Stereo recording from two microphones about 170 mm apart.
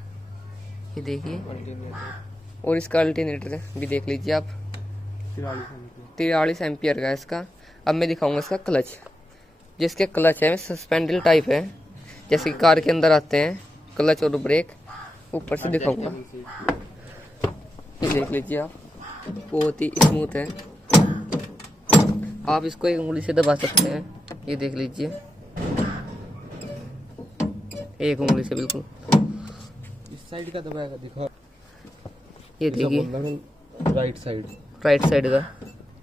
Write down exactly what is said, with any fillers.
ये देखिए, और इसका अल्टरनेटर भी देख लीजिए आप, तिरालीस एम्पियर का है इसका। अब मैं दिखाऊंगा इसका क्लच। जिसके क्लच है सस्पेंडल टाइप है, जैसे कि कार के अंदर आते हैं क्लच और ब्रेक। ऊपर से दिखाऊंगा, ये देख लीजिए आप, बहुत ही स्मूथ है। आप इसको एक उंगली से दबा सकते हैं, ये देख लीजिए, एक उंगली से बिल्कुल। इस साइड का दबाएगा, दिखाओ, ये देखिए राइट साइड, राइट साइड का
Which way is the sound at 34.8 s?
5° right (ahead or behind).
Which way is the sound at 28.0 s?
Centre (ahead or behind).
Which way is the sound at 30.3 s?
30° right (ahead or behind).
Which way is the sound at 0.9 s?
Centre (ahead or behind).